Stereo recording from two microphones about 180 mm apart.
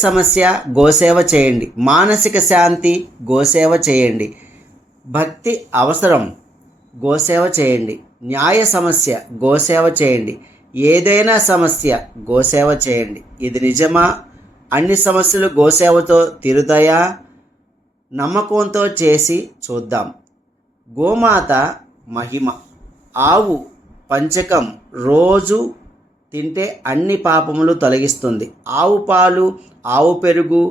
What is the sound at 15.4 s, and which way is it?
Speech, 10° right (ahead or behind).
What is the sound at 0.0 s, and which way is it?
Speech, 5° right (ahead or behind).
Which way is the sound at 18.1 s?
15° right (ahead or behind).